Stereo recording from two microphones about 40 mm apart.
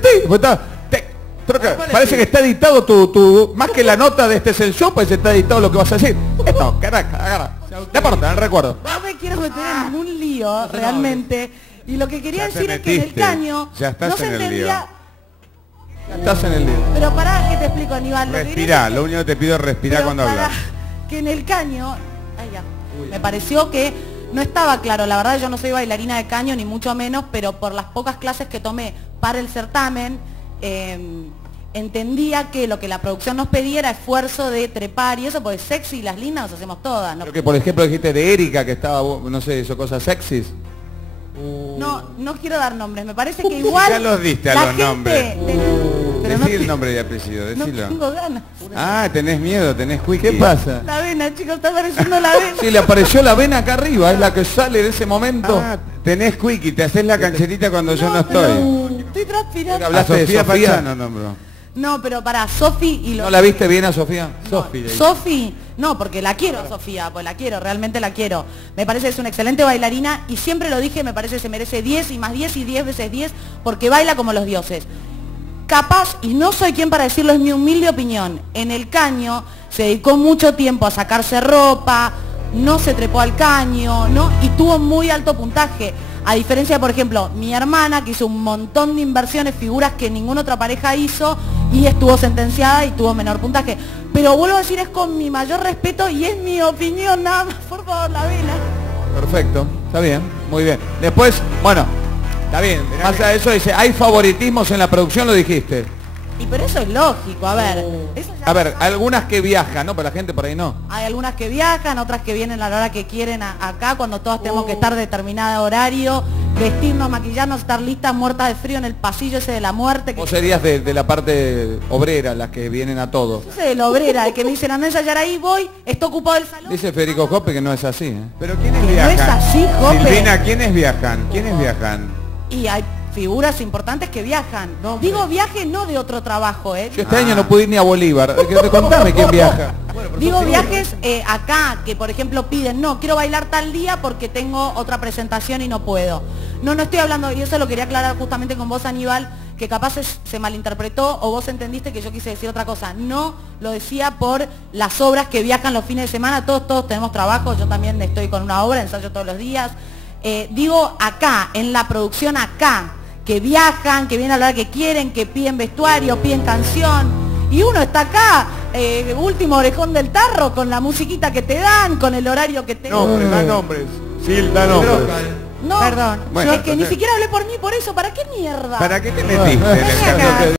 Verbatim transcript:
Sí, pues está, te, troca, parece, parece que está editado tu, tu, más que la nota de este es el show, parece que está editado lo que vas a decir. Esto, caraca, agarra. De aparte, el recuerdo. No me quiero meter en ningún lío, realmente. Y lo que quería decir es que en el caño no se entendía... Ya estás en el lío. Pero pará, que te explico, Aníbal. Respirá, lo único que te pido es respirar cuando hablas. Que en el caño... Ay, ya. Me pareció que no estaba claro. La verdad yo no soy bailarina de caño, ni mucho menos, pero por las pocas clases que tomé para el certamen, eh, entendía que lo que la producción nos pedía era esfuerzo de trepar y eso, porque sexy y las lindas nos hacemos todas. ¿No? Creo que por ejemplo dijiste de Erika, que estaba, no sé, hizo cosas sexys. Uh. No, no quiero dar nombres, me parece que igual... Ya los diste a los nombres. De... Uh, Decí no el nombre y apellido, decilo. No tengo ganas. Ah, tenés miedo, tenés quickie. ¿Qué pasa? La vena, chicos, está apareciendo la vena. Sí, le apareció la vena acá arriba, es la que sale de ese momento. Ah, tenés quickie, te haces la cancherita cuando no, yo no estoy. Estoy transpirando. ¿Hablaste de Sofía Pachano, nombro? No, pero para Sofi y lo... ¿No la viste bien a Sofía? No, Sofi. Sofi, no, porque la quiero a Sofía, pues la quiero, realmente la quiero. Me parece que es una excelente bailarina y siempre lo dije, me parece que se merece diez y más diez y diez veces diez porque baila como los dioses. Capaz, y no soy quien para decirlo, es mi humilde opinión, en el caño se dedicó mucho tiempo a sacarse ropa, no se trepó al caño, ¿no? Y tuvo muy alto puntaje. A diferencia de, por ejemplo, mi hermana, que hizo un montón de inversiones, figuras que ninguna otra pareja hizo, y estuvo sentenciada y tuvo menor puntaje. Pero vuelvo a decir, es con mi mayor respeto y es mi opinión, nada más, por favor, la vela. Perfecto, está bien, muy bien. Después, bueno, está bien, más allá de eso dice, hay favoritismos en la producción, lo dijiste. Y pero eso es lógico, a ver. Eso ya a ver, algunas que viajan, ¿no? Pero la gente por ahí no. Hay algunas que viajan, otras que vienen a la hora que quieren a, acá, cuando todas tenemos que estar determinado horario, vestirnos, maquillarnos, estar listas, muertas de frío en el pasillo ese de la muerte. Que... ¿O serías de, de la parte obrera, las que vienen a todo? Yo sé de la obrera, el que me dicen, anda a ensayar ahí, voy, está ocupado el salón. Dice Federico Jope que no es así, ¿eh? Pero ¿quiénes viajan? No es así, Jope. Silvina, ¿quiénes viajan? ¿Quiénes viajan? Y hay... figuras importantes que viajan. No, digo viaje no de otro trabajo, ¿eh? Yo este ah. año no pude ir ni a Bolívar. Contame quién viaja. Bueno, digo viajes eh, acá, que por ejemplo piden, no, quiero bailar tal día porque tengo otra presentación y no puedo. No, no estoy hablando, y eso lo quería aclarar justamente con vos, Aníbal, que capaz se, se malinterpretó o vos entendiste que yo quise decir otra cosa. No, lo decía por las obras que viajan los fines de semana. Todos, todos tenemos trabajo, yo también estoy con una obra, ensayo todos los días. Eh, digo acá, en la producción acá, que viajan, que vienen a la hora que quieren, que piden vestuario, piden canción, y uno está acá, eh, último orejón del tarro, con la musiquita que te dan, con el horario que te dan. Nombres, da nombres. Sí, da nombres. No, perdón, bueno, es que ni siquiera hablé por mí, por eso, ¿para qué mierda? ¿Para qué te metiste?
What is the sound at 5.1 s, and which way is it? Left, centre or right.
A man's voice, centre.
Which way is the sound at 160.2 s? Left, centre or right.
Centre.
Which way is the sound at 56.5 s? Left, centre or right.
Centre.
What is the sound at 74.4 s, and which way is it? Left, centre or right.
A woman's voice, centre.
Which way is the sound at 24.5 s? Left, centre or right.
Centre.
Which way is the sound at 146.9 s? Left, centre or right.
Centre.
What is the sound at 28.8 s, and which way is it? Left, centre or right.
A woman's voice, centre.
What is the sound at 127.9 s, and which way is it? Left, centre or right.
A woman's voice, centre.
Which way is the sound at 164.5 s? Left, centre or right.
Centre.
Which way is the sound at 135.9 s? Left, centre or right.
Centre.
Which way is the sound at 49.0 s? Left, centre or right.
Centre.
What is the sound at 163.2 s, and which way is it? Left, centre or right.
Speech, centre.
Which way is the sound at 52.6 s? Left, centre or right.
Centre.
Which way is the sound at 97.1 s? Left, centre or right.
Centre.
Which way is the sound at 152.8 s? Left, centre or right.
Centre.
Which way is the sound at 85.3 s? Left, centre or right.
Centre.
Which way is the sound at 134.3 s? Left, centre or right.
Centre.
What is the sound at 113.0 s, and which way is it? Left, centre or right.
Music, centre.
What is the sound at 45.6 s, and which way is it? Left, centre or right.
Music, centre.